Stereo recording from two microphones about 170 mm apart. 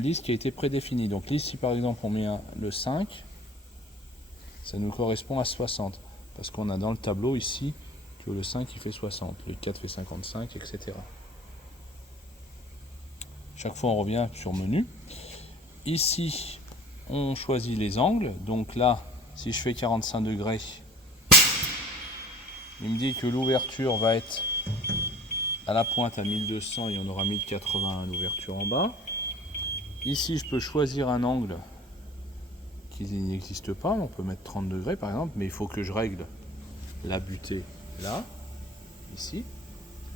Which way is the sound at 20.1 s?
25° left (ahead or behind).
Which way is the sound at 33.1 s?
20° left (ahead or behind).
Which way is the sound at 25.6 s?
35° left (ahead or behind).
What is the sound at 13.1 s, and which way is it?
Speech, 40° left (ahead or behind).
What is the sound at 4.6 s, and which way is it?
Speech, 30° left (ahead or behind).